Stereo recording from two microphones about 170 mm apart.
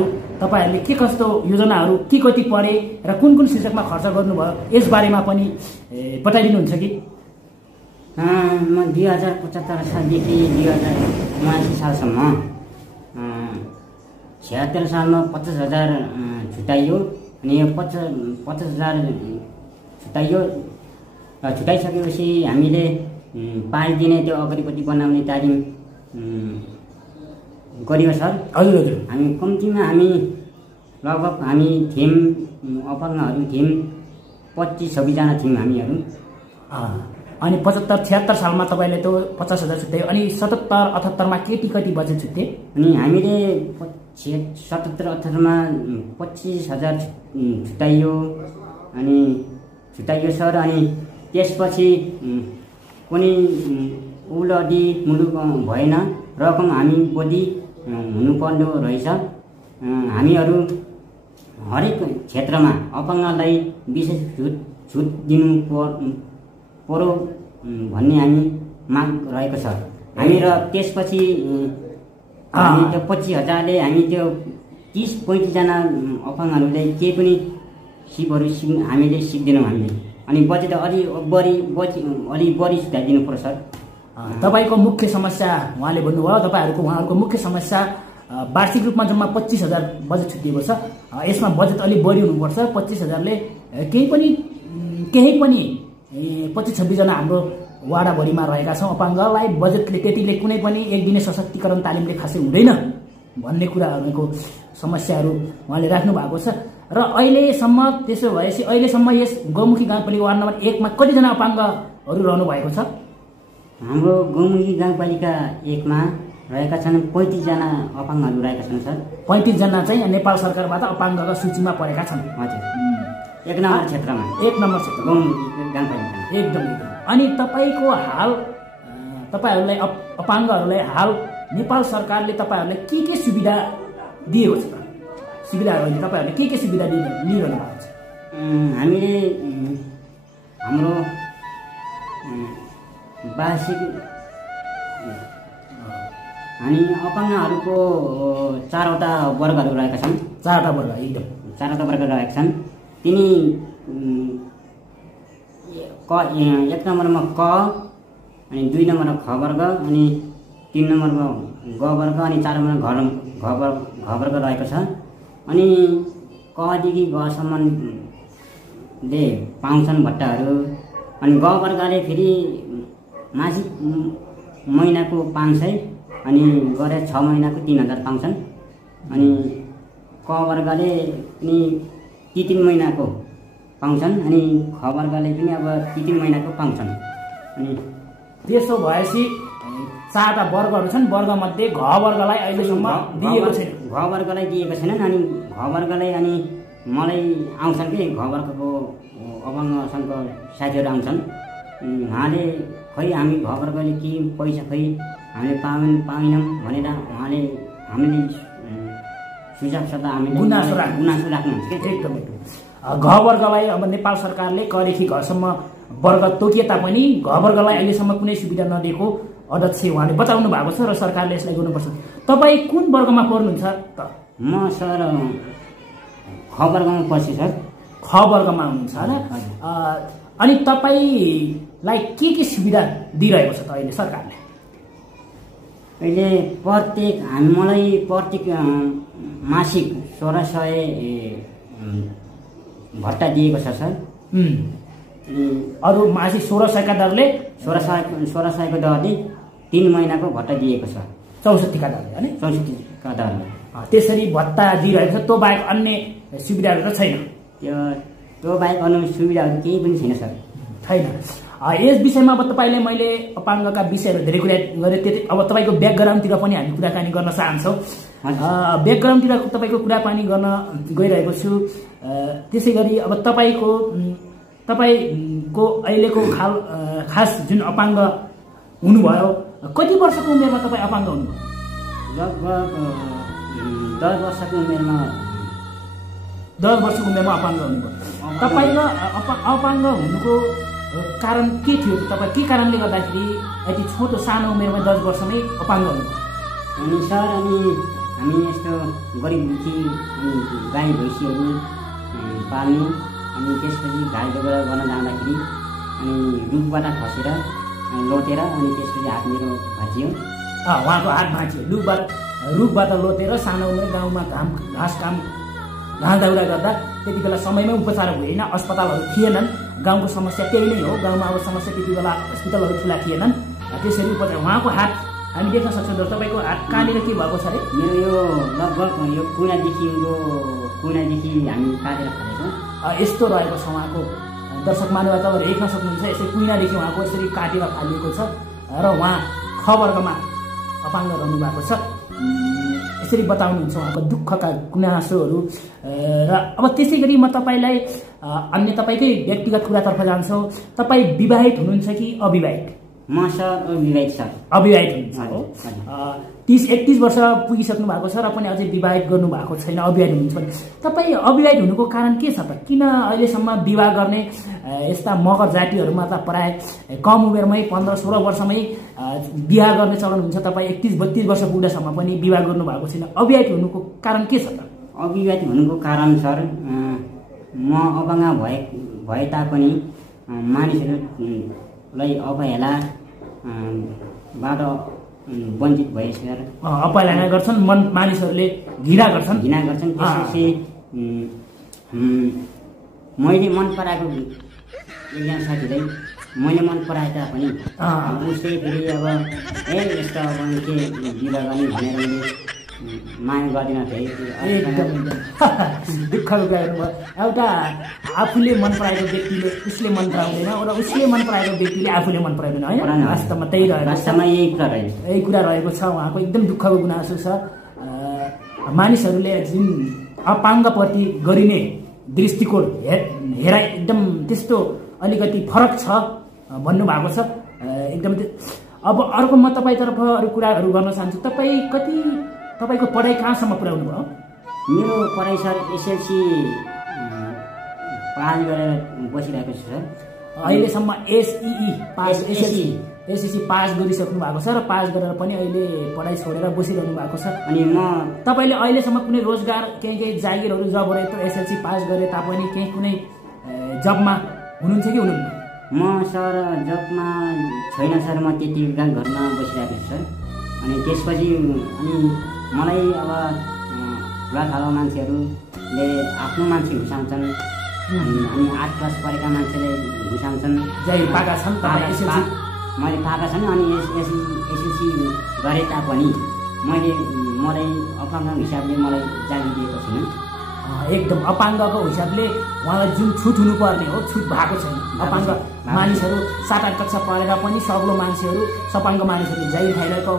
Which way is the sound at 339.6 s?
20° left (ahead or behind).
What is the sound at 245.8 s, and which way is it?
Speech, 15° left (ahead or behind).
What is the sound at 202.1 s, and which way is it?
A man's voice, 10° right (ahead or behind).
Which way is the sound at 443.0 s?
15° left (ahead or behind).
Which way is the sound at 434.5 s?
Centre (ahead or behind).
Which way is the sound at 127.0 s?
15° left (ahead or behind).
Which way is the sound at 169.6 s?
10° right (ahead or behind).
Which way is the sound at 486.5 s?
20° left (ahead or behind).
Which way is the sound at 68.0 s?
15° right (ahead or behind).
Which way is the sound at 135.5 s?
15° left (ahead or behind).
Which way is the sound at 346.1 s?
20° left (ahead or behind).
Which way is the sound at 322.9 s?
15° left (ahead or behind).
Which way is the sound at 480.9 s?
15° left (ahead or behind).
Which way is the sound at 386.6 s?
15° left (ahead or behind).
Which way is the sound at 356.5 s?
15° left (ahead or behind).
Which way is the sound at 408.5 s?
Centre (ahead or behind).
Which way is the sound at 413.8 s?
10° right (ahead or behind).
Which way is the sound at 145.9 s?
Centre (ahead or behind).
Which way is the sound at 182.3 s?
10° right (ahead or behind).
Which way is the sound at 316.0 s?
15° left (ahead or behind).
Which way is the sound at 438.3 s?
15° right (ahead or behind).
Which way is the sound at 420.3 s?
15° left (ahead or behind).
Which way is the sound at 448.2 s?
15° left (ahead or behind).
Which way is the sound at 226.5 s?
15° right (ahead or behind).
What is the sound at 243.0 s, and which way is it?
Speech, 15° right (ahead or behind).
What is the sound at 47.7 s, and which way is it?
A man's voice, 10° right (ahead or behind).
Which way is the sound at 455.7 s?
10° right (ahead or behind).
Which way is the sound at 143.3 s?
10° right (ahead or behind).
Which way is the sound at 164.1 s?
15° right (ahead or behind).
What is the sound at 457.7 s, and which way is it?
Speech, 10° right (ahead or behind).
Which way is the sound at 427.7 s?
20° left (ahead or behind).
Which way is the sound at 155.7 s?
15° right (ahead or behind).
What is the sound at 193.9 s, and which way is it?
A man's voice, 10° right (ahead or behind).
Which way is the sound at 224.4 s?
15° right (ahead or behind).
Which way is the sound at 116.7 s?
15° right (ahead or behind).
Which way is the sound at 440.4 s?
15° left (ahead or behind).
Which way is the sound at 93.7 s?
15° left (ahead or behind).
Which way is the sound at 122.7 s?
Centre (ahead or behind).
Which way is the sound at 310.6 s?
20° left (ahead or behind).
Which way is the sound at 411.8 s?
15° left (ahead or behind).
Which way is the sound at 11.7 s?
15° right (ahead or behind).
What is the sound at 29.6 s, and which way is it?
A man's voice, 10° right (ahead or behind).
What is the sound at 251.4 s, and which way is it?
Speech, 15° left (ahead or behind).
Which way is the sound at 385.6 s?
15° right (ahead or behind).